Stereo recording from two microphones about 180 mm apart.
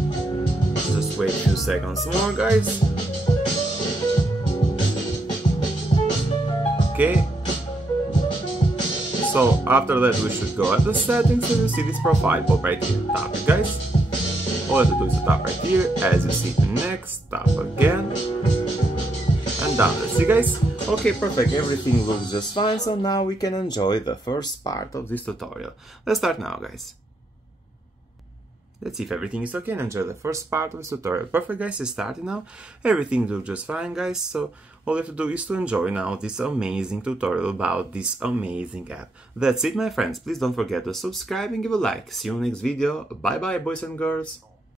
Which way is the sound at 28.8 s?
Centre (ahead or behind).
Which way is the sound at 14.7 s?
10° right (ahead or behind).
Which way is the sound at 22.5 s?
25° left (ahead or behind).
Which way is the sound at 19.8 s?
10° right (ahead or behind).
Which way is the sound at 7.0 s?
10° right (ahead or behind).